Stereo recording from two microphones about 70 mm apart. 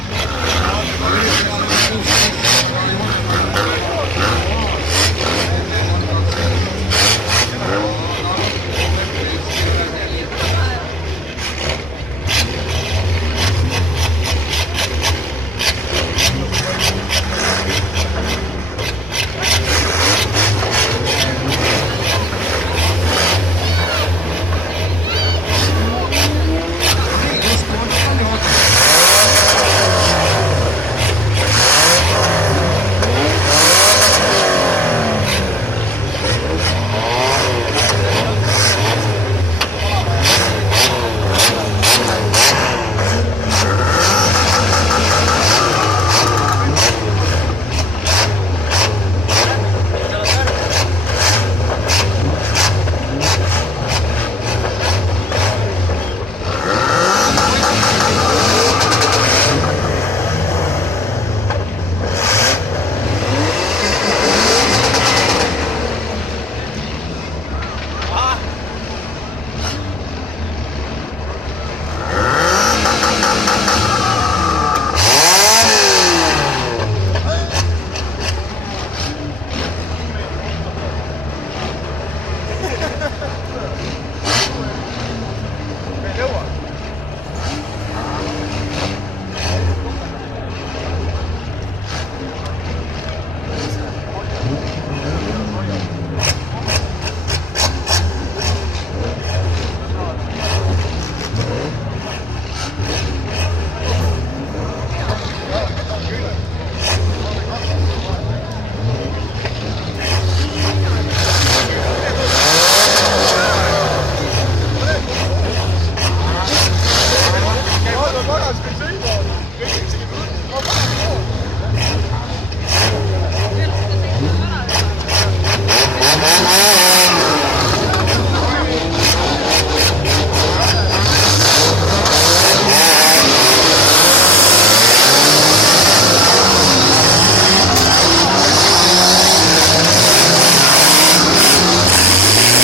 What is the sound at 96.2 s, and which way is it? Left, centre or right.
Rub, right.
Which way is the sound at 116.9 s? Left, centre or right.
Centre.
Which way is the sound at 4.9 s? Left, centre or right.
Centre.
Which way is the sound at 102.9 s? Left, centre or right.
Right.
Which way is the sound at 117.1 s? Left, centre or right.
Left.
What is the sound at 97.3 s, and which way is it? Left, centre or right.
Wood, right.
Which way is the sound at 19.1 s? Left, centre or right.
Centre.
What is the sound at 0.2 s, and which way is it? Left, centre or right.
Vehicle, centre.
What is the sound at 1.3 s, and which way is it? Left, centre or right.
Rub, centre.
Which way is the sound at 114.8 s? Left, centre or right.
Centre.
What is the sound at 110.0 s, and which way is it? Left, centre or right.
Vehicle, right.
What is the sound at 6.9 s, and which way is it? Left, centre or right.
Wood, left.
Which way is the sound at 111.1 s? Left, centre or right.
Centre.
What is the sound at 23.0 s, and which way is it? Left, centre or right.
Rub, left.